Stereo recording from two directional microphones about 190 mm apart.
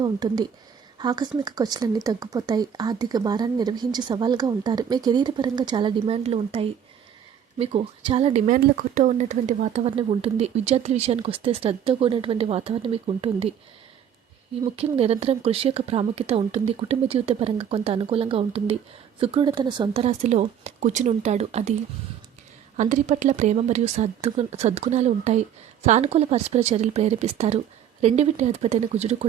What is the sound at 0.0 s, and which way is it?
Speech, 20° right (ahead or behind).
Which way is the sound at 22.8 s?
40° right (ahead or behind).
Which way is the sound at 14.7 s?
30° right (ahead or behind).